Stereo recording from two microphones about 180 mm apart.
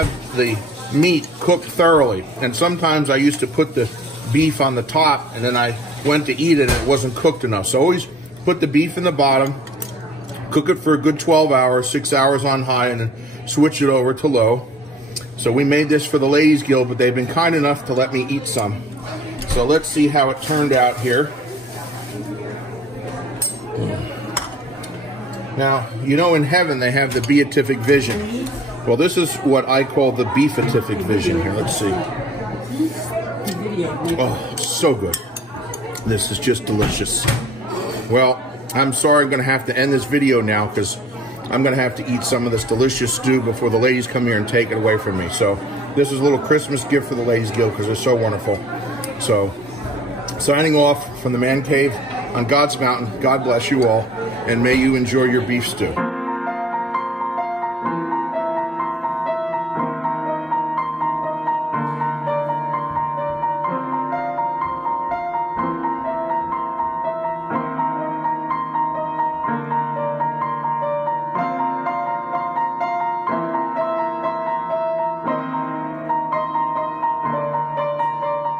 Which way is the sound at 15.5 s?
50° right (ahead or behind).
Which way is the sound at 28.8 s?
45° right (ahead or behind).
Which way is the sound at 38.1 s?
55° right (ahead or behind).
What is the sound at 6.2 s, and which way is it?
A man's voice, 55° right (ahead or behind).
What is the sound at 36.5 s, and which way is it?
A man's voice, 65° right (ahead or behind).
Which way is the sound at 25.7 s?
45° right (ahead or behind).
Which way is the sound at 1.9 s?
55° right (ahead or behind).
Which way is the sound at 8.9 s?
45° right (ahead or behind).